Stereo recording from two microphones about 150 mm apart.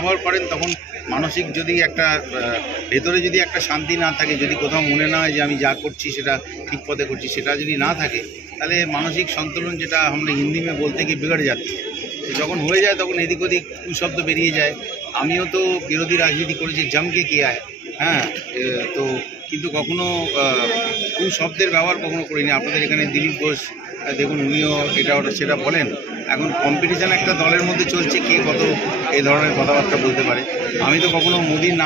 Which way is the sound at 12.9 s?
15° left (ahead or behind).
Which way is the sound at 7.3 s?
15° left (ahead or behind).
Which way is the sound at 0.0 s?
20° left (ahead or behind).